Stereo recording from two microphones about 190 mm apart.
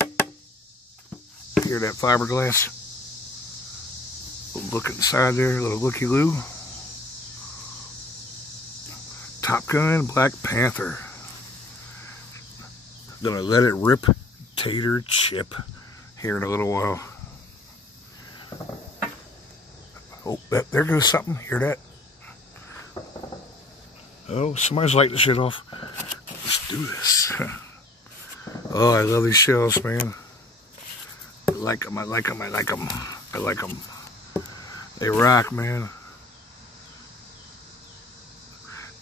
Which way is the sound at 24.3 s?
35° left (ahead or behind).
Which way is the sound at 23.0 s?
30° left (ahead or behind).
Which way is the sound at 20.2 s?
15° left (ahead or behind).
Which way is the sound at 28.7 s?
15° left (ahead or behind).